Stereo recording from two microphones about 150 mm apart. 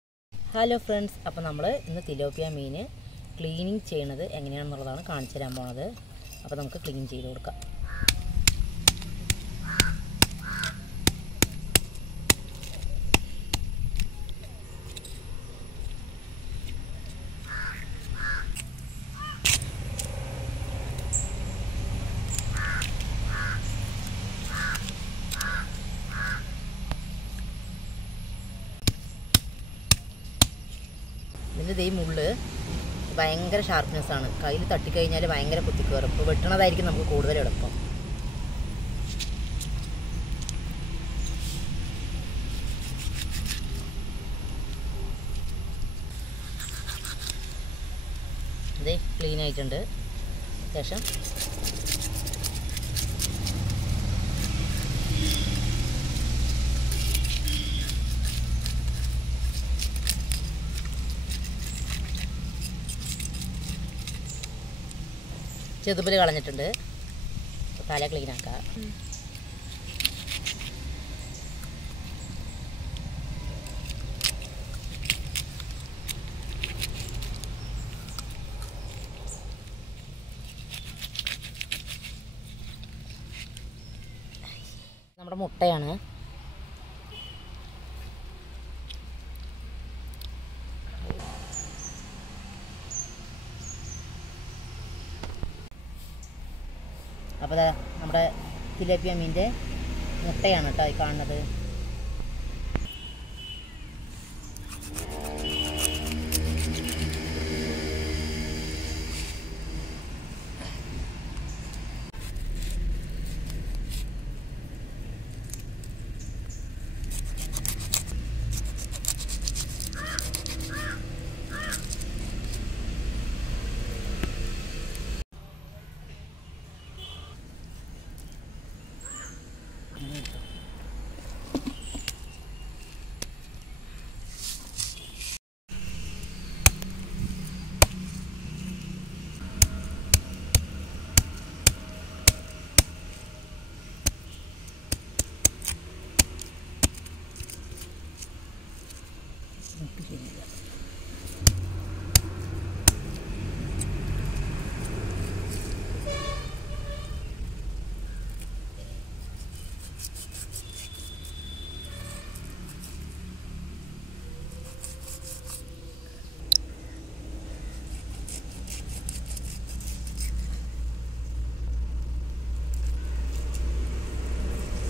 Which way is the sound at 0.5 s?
35° left (ahead or behind).